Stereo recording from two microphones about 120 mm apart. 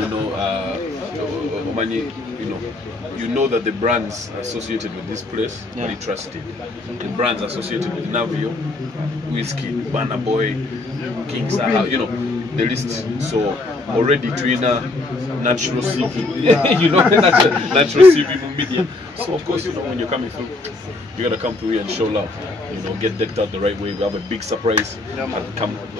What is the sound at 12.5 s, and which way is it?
A man's voice, 85° right.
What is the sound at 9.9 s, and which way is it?
Speech, 70° right (ahead or behind).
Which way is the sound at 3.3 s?
85° right.